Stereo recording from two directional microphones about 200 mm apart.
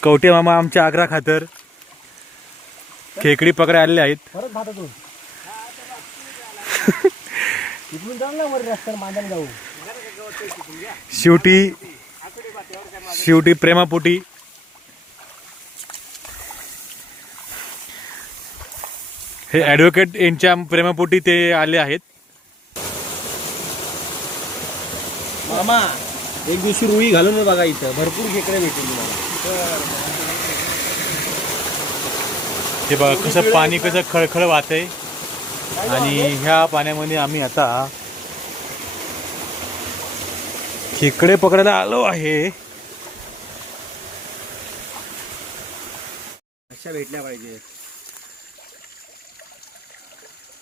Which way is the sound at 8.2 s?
35° left (ahead or behind).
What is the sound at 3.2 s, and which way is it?
Speech, centre (ahead or behind).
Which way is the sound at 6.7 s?
Centre (ahead or behind).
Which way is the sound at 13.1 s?
15° left (ahead or behind).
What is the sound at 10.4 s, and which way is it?
Speech, 10° left (ahead or behind).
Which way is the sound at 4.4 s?
20° left (ahead or behind).